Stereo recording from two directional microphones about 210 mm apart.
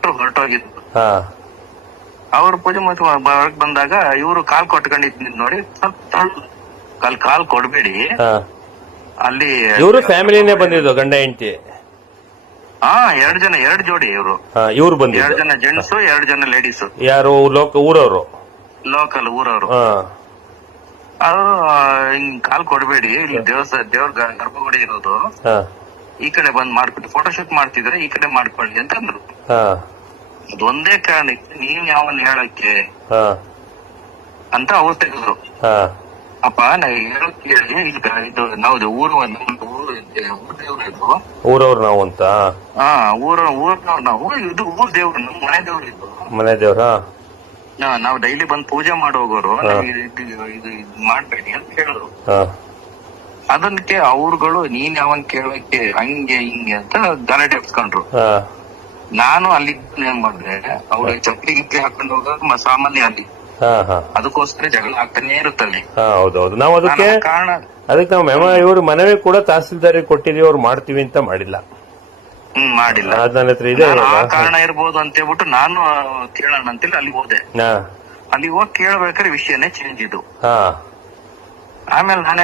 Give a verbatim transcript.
ಹೊರಟೋಗಿದ್ದು. ಅವ್ರ ಪೂಜೆ ಮುಗಿಸಿ ಹೊರಗ್ ಬಂದಾಗ ಇವ್ರು ಕಾಲ್ ಕೊಟ್ಕೊಂಡಿದ್ ನೋಡಿ, ಕಾಲ್ ಕಾಲ್ ಕೊಡ್ಬೇಡಿ ಅಲ್ಲಿ. ಇವರು ಫ್ಯಾಮಿಲಿನೇ ಬಂದಿದ್ದು, ಗಂಡ ಹೆಂಡತಿ? ಹಾ, ಎರಡ್ ಜನ, ಎರಡ್ ಜೋಡಿ ಇವರು. ಇವ್ರು ಬಂದ ಎರಡ್ ಜನ ಜೆಂಟ್ಸ್, ಎರಡ್ ಜನ ಲೇಡೀಸ್. ಯಾರು ಲೋಕ ಊರವರು? ಲೋಕಲ್ ಊರವರು. ಅವರು ಹಿಂಗ್ ಕಾಲ್ ಕೊಡ್ಬೇಡಿ, ಇಲ್ಲಿ ದೇವಸ್ಥಾನ ದೇವ್ರ ಗರ್ಭಗುಡಿ ಇರೋದು, ಈ ಕಡೆ ಬಂದ್ ಮಾಡ್ಬಿಟ್ಟು ಫೋಟೋಶೂಟ್ ಮಾಡ್ತಿದ್ರೆ ಈ ಕಡೆ ಮಾಡ್ಕೊಳ್ಳಿ ಅಂತಂದ್ರು. ಅದೊಂದೇ ಕಾರಣಕ್ಕೆ ನೀನ್ ಯಾವನ್ ಹೇಳಕ್ಕೆ ಅಂತ ಅವ್ರು ತೆಗೆದ್ರು. ಅಪ್ಪ ನಾ ಹೇಳಕ್ ಕೇಳಿ, ಇದು ನಾವು ಊರು ಊರು ದೇವ್ರು ಇದು, ಊರವ್ರು ನಾವು ಅಂತ. ಹಾ, ಊರ ಊರ್ನವ್ರು ನಾವು, ಇದು ಊರ್ ದೇವ್ರು, ನಮ್ ಮನೆ ದೇವ್ರು ಇದು, ಮನೆ ದೇವ್ರ. ನಾವ್ ಡೈಲಿ ಬಂದ್ ಪೂಜೆ ಮಾಡೋಗೋರು, ಇದು ಮಾಡ್ಬೇಡಿ ಅಂತ ಹೇಳಿದ್ರು. ಅದಕ್ಕೆ ಅವ್ರುಗಳು ನೀನ್ ಯಾವನ್ ಕೇಳಕ್ಕೆ ಹಂಗೆ ಹಿಂಗೆ ಅಂತ ಗಲಾಟೆ ಎಬ್ಸ್ಕೊಂಡ್ರು. ನಾನು ಅಲ್ಲಿ ಏನ್ ಮಾಡಿದೆ, ಅವ್ರ ಚಪ್ಪಲಿ ಗಿಪ್ಪಲಿ ಹಾಕೊಂಡು ಹೋಗೋದು ಸಾಮಾನ್ಯ ಅಲ್ಲಿ, ಅದಕ್ಕೋಸ್ಕರ ಜಗಳ ಆಗ್ತಾನೆ ಇರುತ್ತಲ್ಲಿ. ಹೌದೌದು, ನಾವು ಅದಕ್ಕೆ ಕಾರಣ ಅದಕ್ಕೆ ನಾವು ಮೆಮ ಇವ್ರು ಮನವಿ ಕೂಡ ತಹಸೀಲ್ದಾರಿಗೆ ಕೊಟ್ಟಿದೀವಿ, ಅವ್ರು ಮಾಡ್ತೀವಿ ಅಂತ ಮಾಡಿಲ್ಲ. ಹ್ಮ್ ಮಾಡಿಲ್ಲ, ನನ್ನ ಹತ್ರ ಇದೆ ಕಾರಣ ಇರ್ಬೋದು ಅಂತ ಹೇಳ್ಬಿಟ್ಟು ನಾನು ಕೇಳೋಣ ಅಂತೇಳಿ ಅಲ್ಲಿ ಹೋದೆ. ಅಲ್ಲಿ ಹೋಗಿ ಕೇಳ್ಬೇಕಾದ್ರೆ ವಿಷಯನೇ ಚೇಂಜ್ ಇದು. ಆಮೇಲೆ ನಾನೇ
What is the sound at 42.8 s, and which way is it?
A man's voice, 10° right (ahead or behind).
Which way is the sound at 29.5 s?
15° right (ahead or behind).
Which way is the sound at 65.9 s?
30° right (ahead or behind).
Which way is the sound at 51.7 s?
15° right (ahead or behind).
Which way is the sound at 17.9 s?
30° right (ahead or behind).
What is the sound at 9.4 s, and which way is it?
A man's voice, 35° right (ahead or behind).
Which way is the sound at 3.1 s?
35° right (ahead or behind).